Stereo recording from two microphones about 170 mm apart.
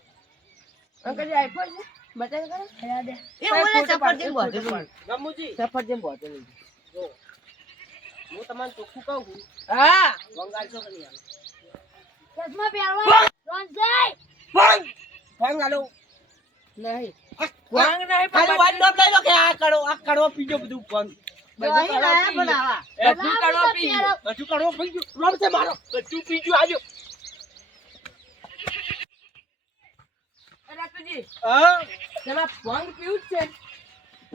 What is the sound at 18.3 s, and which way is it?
Speech, centre (ahead or behind).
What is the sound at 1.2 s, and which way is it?
Speech, 15° left (ahead or behind).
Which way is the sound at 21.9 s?
10° right (ahead or behind).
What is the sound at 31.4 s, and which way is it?
Speech, 35° left (ahead or behind).